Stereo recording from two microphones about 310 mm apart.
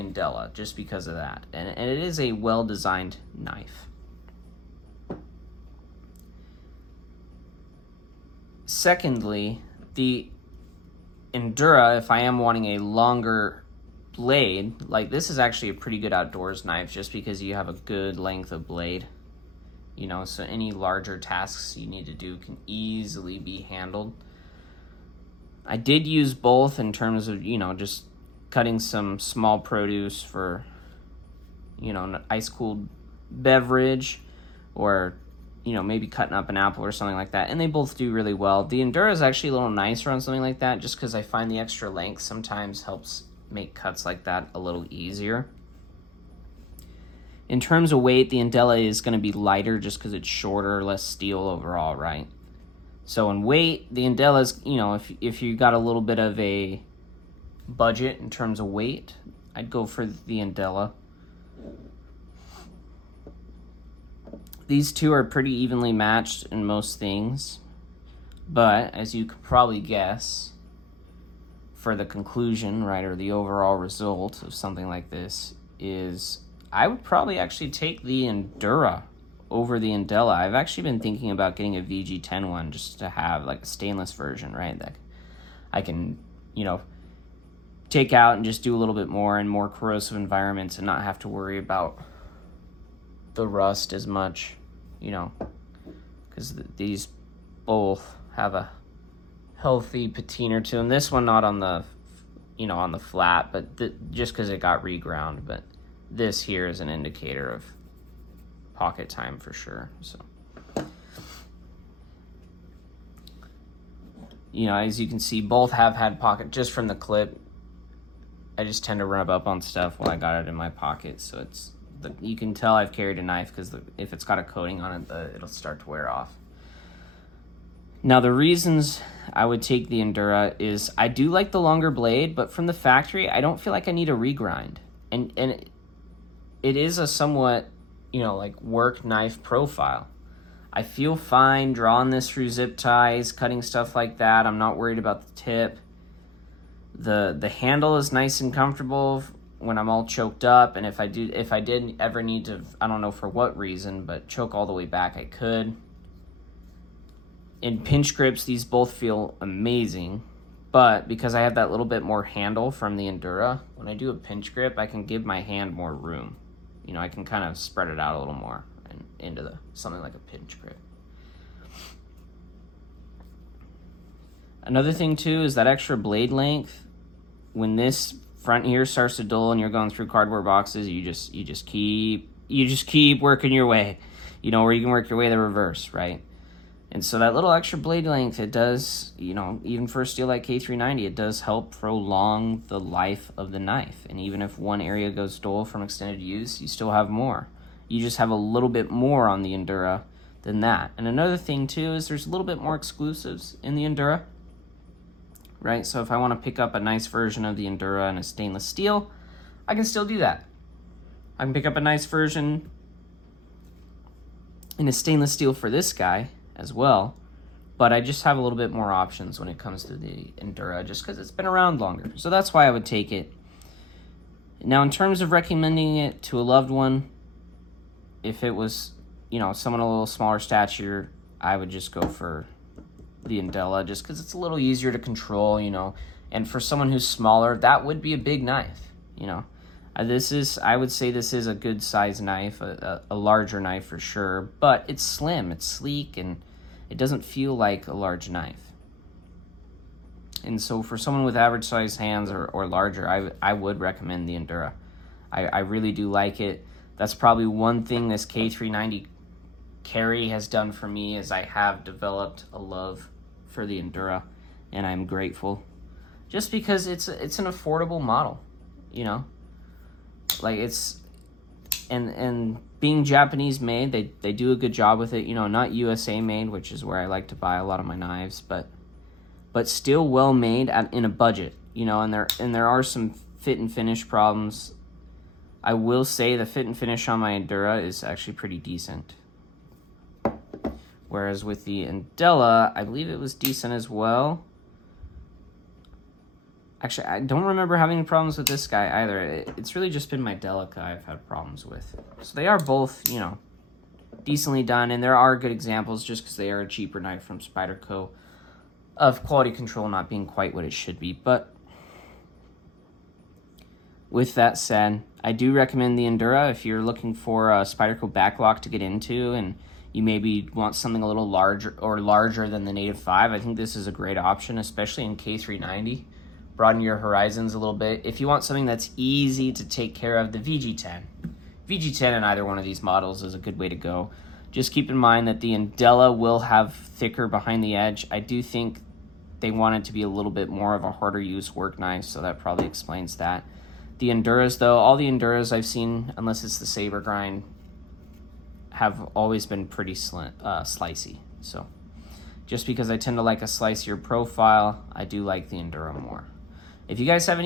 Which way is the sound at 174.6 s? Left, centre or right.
Centre.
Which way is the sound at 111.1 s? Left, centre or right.
Centre.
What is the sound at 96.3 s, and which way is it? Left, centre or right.
Speech, centre.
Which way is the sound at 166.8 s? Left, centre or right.
Centre.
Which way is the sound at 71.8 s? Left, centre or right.
Centre.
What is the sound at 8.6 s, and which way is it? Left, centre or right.
Speech, centre.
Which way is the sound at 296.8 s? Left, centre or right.
Centre.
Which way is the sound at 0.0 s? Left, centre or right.
Centre.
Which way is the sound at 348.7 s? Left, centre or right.
Centre.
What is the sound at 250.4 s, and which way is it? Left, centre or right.
Speech, centre.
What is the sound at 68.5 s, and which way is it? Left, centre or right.
Speech, centre.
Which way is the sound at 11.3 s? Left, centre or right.
Centre.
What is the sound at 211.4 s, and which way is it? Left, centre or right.
Speech, centre.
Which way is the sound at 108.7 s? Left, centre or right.
Centre.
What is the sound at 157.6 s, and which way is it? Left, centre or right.
Speech, centre.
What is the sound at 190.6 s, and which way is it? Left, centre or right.
Speech, centre.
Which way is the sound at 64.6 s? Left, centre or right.
Centre.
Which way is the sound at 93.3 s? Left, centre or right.
Centre.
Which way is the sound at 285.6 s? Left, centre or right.
Centre.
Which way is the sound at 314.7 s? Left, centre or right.
Centre.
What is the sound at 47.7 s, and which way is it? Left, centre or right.
Speech, centre.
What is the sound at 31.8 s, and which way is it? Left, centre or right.
Speech, centre.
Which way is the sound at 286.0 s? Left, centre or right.
Centre.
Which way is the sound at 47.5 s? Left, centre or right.
Centre.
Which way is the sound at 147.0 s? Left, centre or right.
Centre.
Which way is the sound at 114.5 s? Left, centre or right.
Centre.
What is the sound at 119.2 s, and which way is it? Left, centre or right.
Speech, centre.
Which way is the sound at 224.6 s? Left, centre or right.
Centre.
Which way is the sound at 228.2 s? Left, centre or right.
Centre.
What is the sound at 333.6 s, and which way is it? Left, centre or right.
Speech, centre.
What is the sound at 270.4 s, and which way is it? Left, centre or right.
Speech, centre.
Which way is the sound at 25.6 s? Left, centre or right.
Centre.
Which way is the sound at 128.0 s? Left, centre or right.
Centre.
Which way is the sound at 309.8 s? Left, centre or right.
Centre.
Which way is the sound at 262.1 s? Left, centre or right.
Centre.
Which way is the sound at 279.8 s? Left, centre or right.
Centre.